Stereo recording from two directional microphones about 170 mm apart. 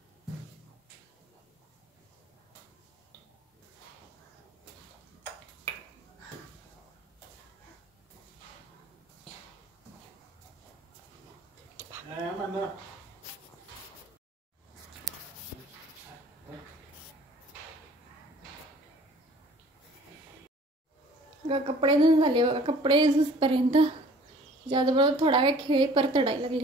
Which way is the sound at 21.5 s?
30° right (ahead or behind).